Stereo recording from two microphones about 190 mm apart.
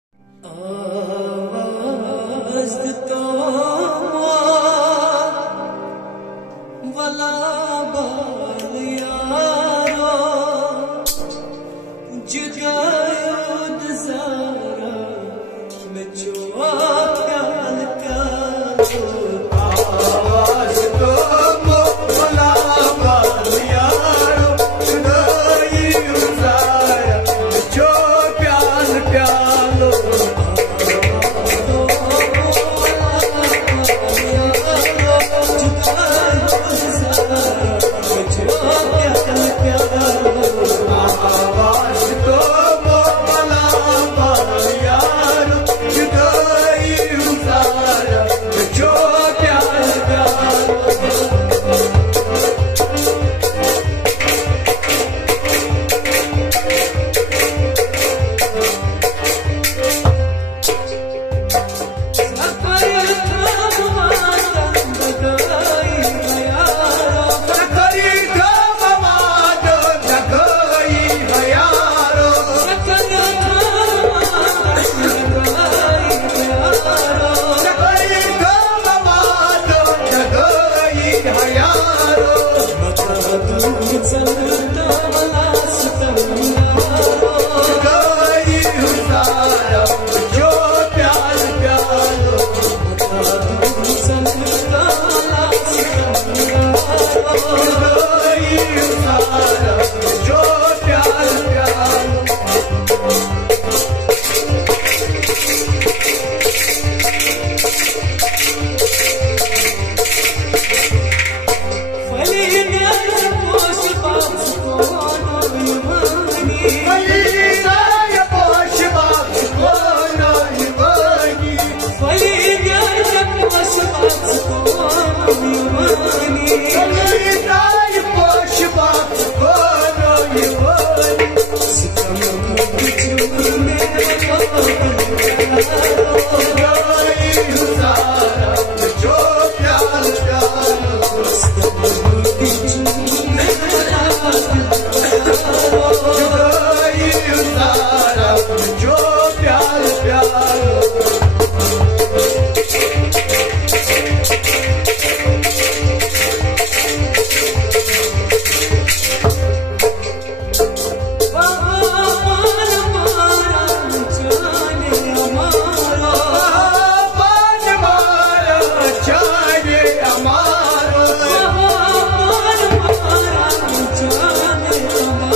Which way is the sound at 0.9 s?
40° right (ahead or behind).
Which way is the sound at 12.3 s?
40° right (ahead or behind).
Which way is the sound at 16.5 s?
40° right (ahead or behind).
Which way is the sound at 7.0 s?
40° right (ahead or behind).